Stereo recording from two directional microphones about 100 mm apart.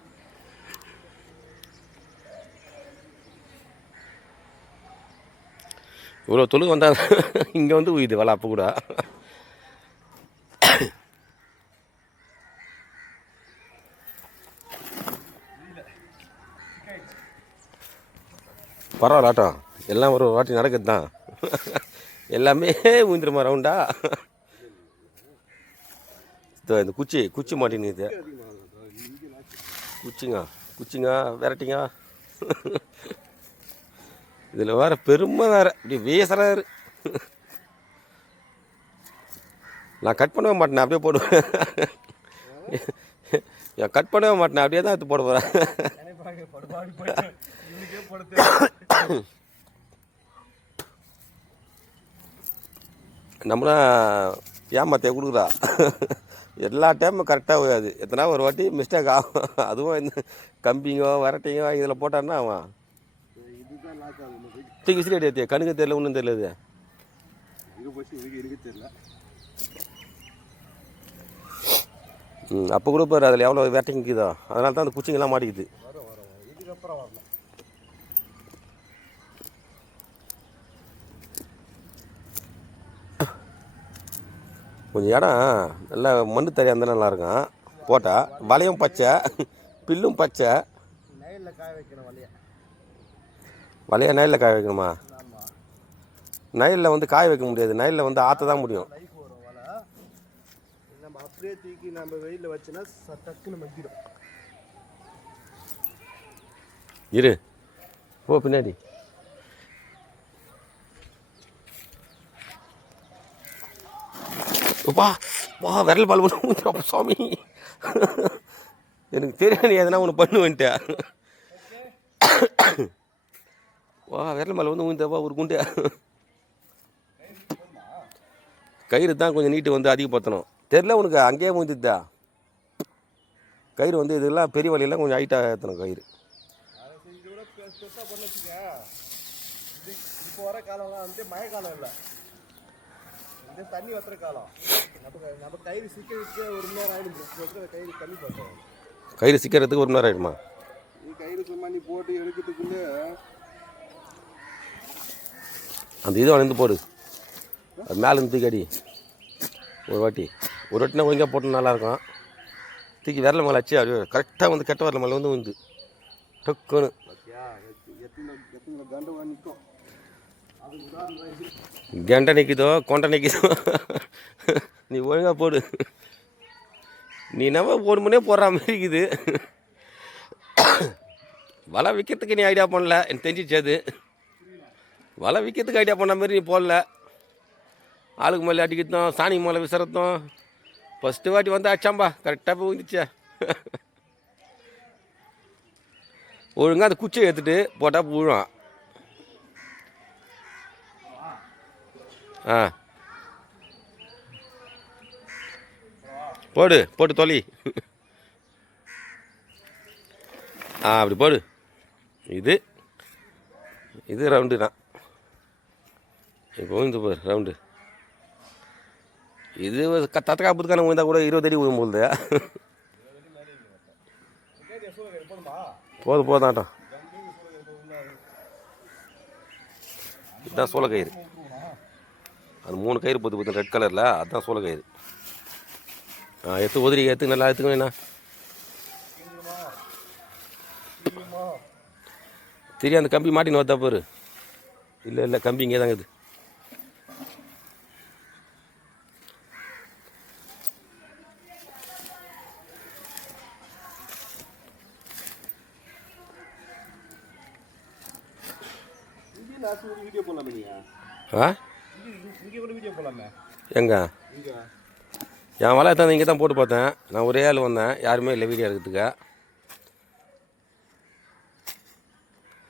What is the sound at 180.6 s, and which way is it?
Cough, 25° left (ahead or behind).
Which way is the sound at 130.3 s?
20° right (ahead or behind).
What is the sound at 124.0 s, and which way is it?
Speech, 5° right (ahead or behind).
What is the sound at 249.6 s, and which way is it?
Crow, 20° left (ahead or behind).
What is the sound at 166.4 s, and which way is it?
Speech, 15° right (ahead or behind).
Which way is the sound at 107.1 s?
15° right (ahead or behind).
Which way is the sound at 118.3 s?
35° right (ahead or behind).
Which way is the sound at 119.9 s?
Centre (ahead or behind).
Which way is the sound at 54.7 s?
35° right (ahead or behind).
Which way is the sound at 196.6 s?
Centre (ahead or behind).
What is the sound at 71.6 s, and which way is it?
Dog, 40° right (ahead or behind).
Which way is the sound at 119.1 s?
35° right (ahead or behind).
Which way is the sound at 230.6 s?
5° right (ahead or behind).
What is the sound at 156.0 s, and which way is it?
Speech, 20° right (ahead or behind).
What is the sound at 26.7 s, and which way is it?
Speech, 10° right (ahead or behind).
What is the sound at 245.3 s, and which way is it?
Speech, 10° left (ahead or behind).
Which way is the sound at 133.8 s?
35° right (ahead or behind).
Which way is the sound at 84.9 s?
30° right (ahead or behind).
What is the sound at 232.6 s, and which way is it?
A man's voice, 5° left (ahead or behind).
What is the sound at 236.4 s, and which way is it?
Speech, 25° left (ahead or behind).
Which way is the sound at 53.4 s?
15° right (ahead or behind).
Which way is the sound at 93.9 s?
40° right (ahead or behind).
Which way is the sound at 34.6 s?
5° left (ahead or behind).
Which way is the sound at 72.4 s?
35° right (ahead or behind).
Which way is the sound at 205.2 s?
25° right (ahead or behind).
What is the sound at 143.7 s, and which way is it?
Speech, 40° right (ahead or behind).